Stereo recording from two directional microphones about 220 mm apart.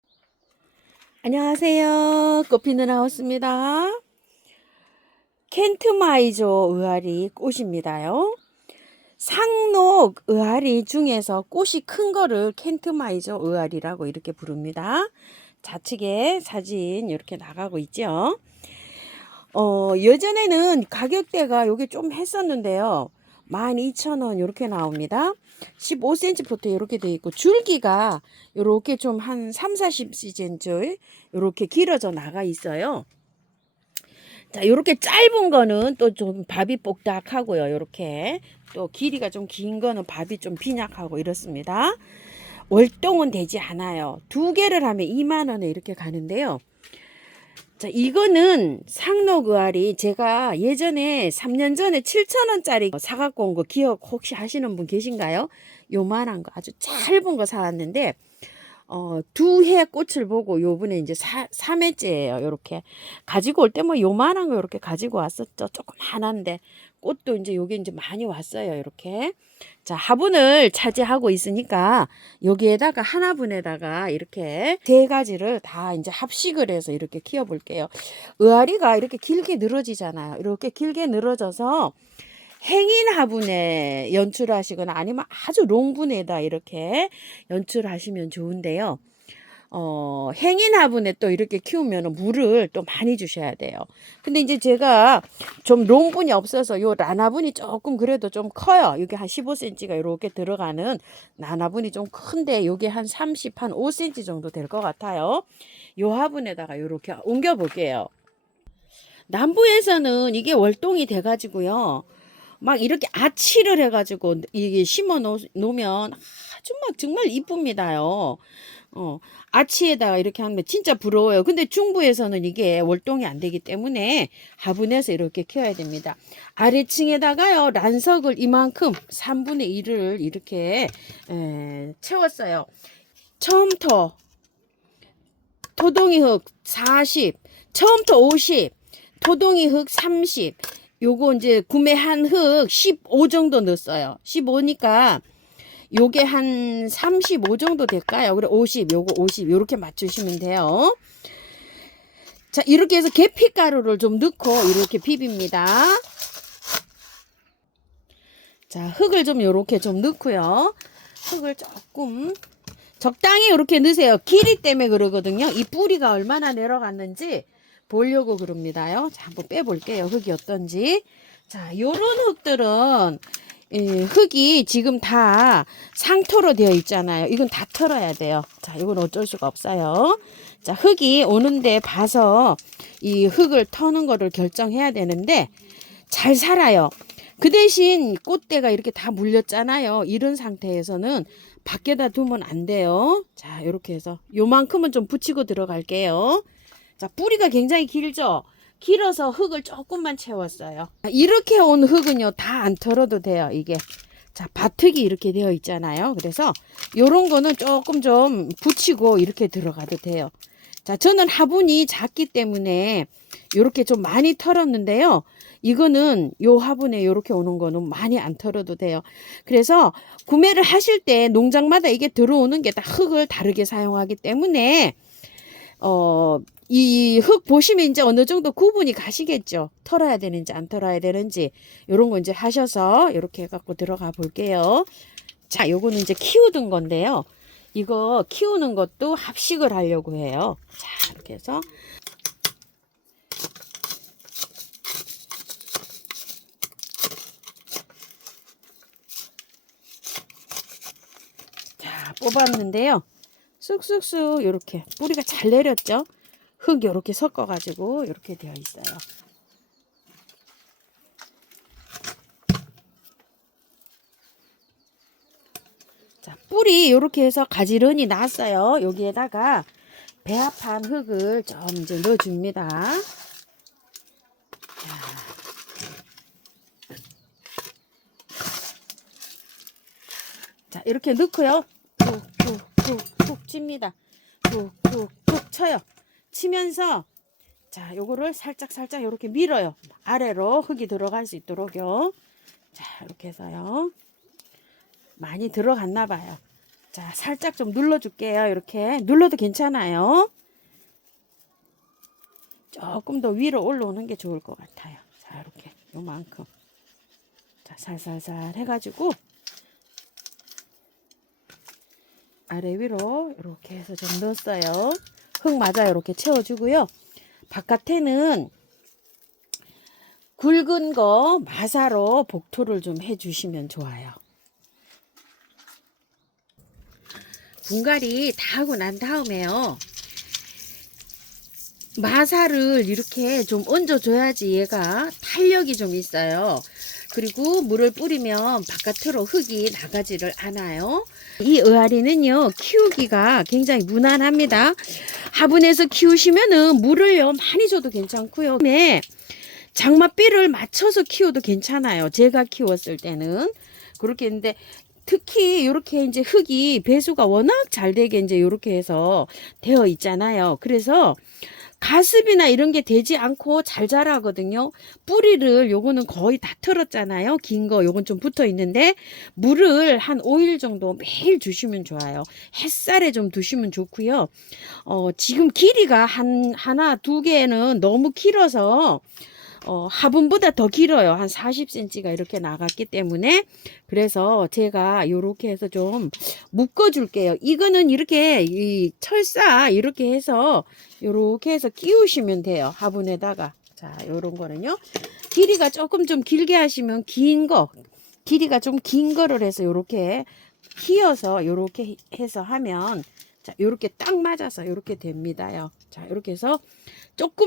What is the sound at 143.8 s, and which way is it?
Speech, 35° left (ahead or behind).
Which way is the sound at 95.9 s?
10° right (ahead or behind).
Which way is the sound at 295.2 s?
35° left (ahead or behind).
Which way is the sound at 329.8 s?
Centre (ahead or behind).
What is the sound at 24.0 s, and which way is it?
Speech, 10° right (ahead or behind).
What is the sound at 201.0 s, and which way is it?
Speech, 40° left (ahead or behind).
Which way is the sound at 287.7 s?
35° left (ahead or behind).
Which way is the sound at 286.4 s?
35° left (ahead or behind).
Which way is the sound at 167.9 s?
40° left (ahead or behind).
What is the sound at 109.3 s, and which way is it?
Speech, 25° left (ahead or behind).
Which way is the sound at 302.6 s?
35° left (ahead or behind).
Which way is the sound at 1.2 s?
10° right (ahead or behind).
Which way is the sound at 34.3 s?
10° right (ahead or behind).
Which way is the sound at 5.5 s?
10° right (ahead or behind).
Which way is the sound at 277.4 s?
5° right (ahead or behind).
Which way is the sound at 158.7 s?
35° left (ahead or behind).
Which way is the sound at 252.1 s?
45° left (ahead or behind).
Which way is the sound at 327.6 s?
45° left (ahead or behind).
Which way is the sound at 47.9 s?
5° right (ahead or behind).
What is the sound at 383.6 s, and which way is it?
Speech, 45° left (ahead or behind).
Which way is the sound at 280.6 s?
35° left (ahead or behind).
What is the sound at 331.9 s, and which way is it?
Speech, 45° left (ahead or behind).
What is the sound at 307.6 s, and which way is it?
Speech, 35° left (ahead or behind).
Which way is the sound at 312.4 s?
40° left (ahead or behind).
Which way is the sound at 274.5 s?
5° left (ahead or behind).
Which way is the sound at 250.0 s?
Centre (ahead or behind).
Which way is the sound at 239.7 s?
30° left (ahead or behind).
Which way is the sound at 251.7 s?
30° left (ahead or behind).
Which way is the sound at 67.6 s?
5° right (ahead or behind).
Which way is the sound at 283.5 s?
30° left (ahead or behind).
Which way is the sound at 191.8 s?
40° left (ahead or behind).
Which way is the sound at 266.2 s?
35° left (ahead or behind).